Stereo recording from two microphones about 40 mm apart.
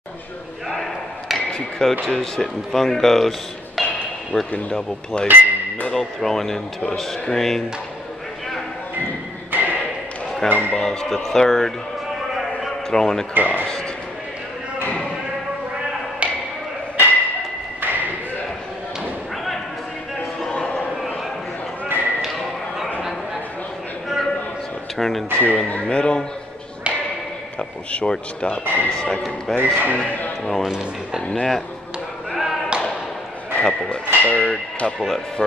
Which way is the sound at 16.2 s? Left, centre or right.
Right.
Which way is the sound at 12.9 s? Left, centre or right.
Centre.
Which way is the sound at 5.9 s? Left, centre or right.
Centre.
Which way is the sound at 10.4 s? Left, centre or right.
Centre.